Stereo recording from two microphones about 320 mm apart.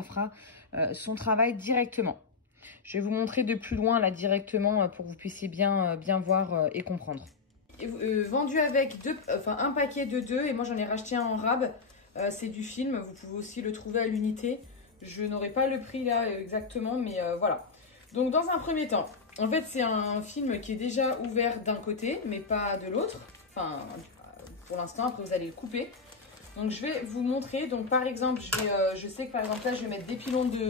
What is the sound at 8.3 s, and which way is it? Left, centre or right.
A woman's voice, left.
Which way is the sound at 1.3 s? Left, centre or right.
Centre.